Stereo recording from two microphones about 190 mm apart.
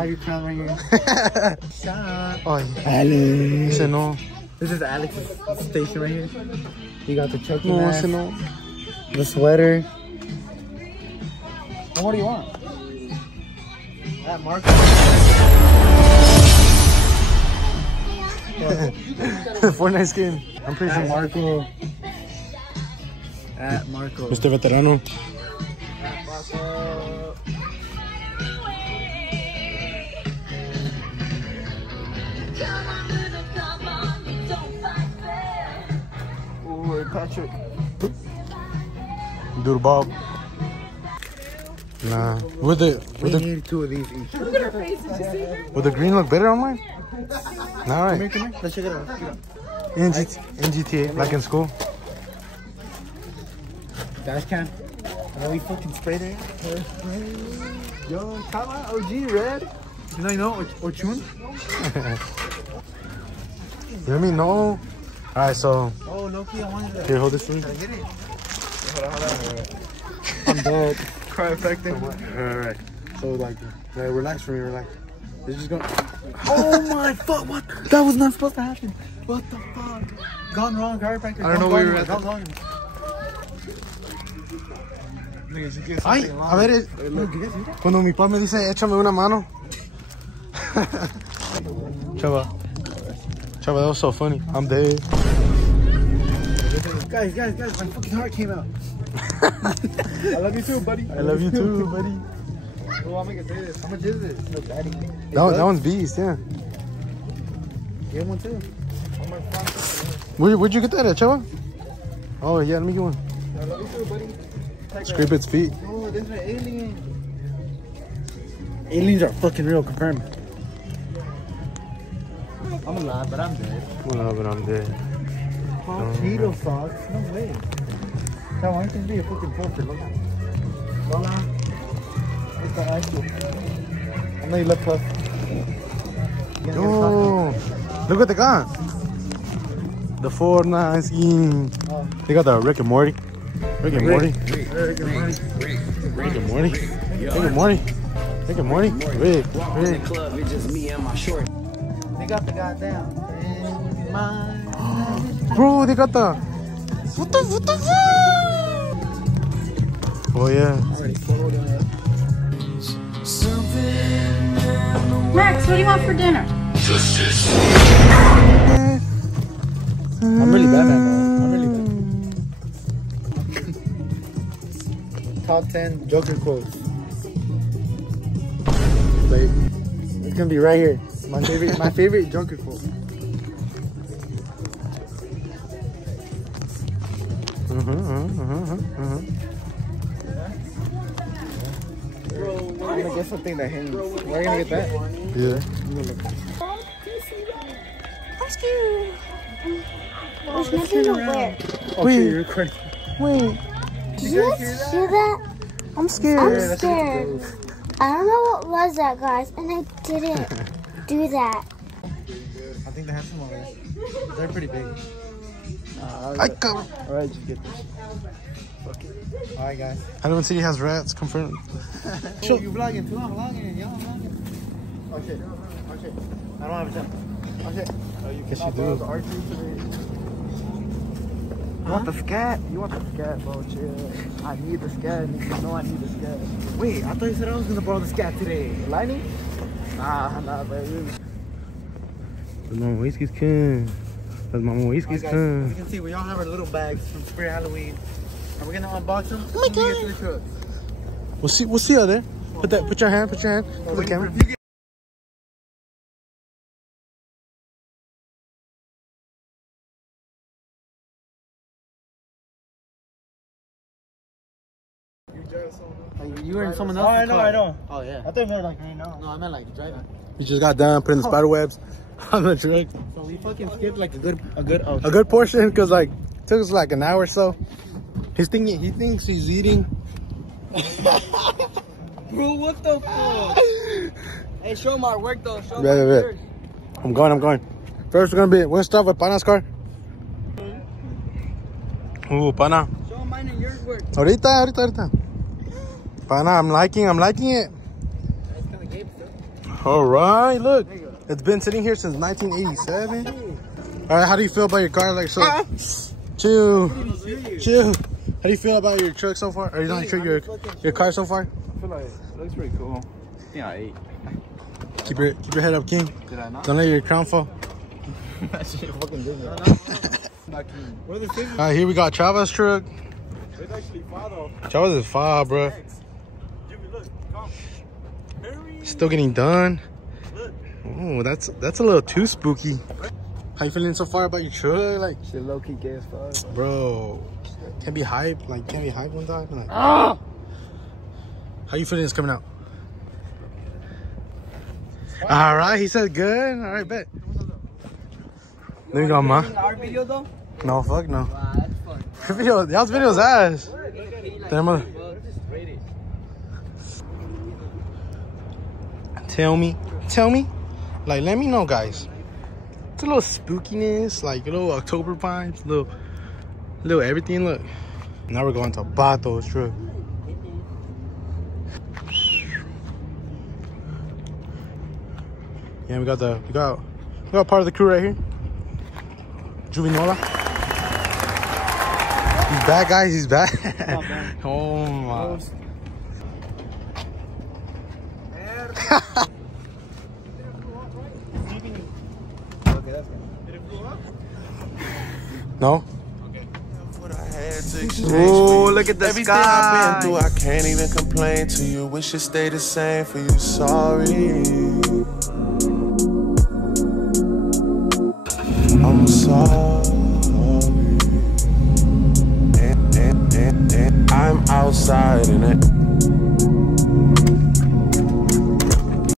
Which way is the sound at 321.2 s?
Centre (ahead or behind).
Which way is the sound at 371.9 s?
10° right (ahead or behind).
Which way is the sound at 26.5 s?
25° right (ahead or behind).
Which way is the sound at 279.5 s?
35° right (ahead or behind).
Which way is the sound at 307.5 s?
35° right (ahead or behind).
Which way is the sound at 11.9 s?
5° right (ahead or behind).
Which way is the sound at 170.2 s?
20° right (ahead or behind).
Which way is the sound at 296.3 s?
15° right (ahead or behind).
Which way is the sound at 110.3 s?
25° right (ahead or behind).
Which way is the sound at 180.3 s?
15° right (ahead or behind).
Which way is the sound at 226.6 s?
5° right (ahead or behind).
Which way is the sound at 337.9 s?
30° right (ahead or behind).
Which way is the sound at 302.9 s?
20° right (ahead or behind).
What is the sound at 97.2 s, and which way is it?
Speech, 5° left (ahead or behind).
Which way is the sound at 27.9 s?
50° right (ahead or behind).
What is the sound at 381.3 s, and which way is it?
A man's voice, 15° right (ahead or behind).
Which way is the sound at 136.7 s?
25° right (ahead or behind).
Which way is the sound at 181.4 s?
30° right (ahead or behind).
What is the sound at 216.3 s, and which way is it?
Speech, 5° right (ahead or behind).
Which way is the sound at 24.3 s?
45° right (ahead or behind).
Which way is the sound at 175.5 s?
55° right (ahead or behind).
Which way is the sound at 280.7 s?
35° right (ahead or behind).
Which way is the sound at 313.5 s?
5° right (ahead or behind).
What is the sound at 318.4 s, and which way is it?
Speech, 5° right (ahead or behind).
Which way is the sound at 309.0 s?
30° right (ahead or behind).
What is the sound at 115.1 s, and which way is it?
Speech, 20° right (ahead or behind).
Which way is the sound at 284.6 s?
35° right (ahead or behind).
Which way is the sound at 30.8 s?
20° right (ahead or behind).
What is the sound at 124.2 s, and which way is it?
Speech, centre (ahead or behind).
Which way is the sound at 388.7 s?
25° right (ahead or behind).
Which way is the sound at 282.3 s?
60° left (ahead or behind).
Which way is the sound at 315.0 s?
30° right (ahead or behind).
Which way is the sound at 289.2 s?
15° left (ahead or behind).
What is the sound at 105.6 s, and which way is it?
Speech, 5° right (ahead or behind).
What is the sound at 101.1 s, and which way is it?
Speech, 15° right (ahead or behind).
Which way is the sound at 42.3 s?
30° right (ahead or behind).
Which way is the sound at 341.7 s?
30° right (ahead or behind).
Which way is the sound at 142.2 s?
15° right (ahead or behind).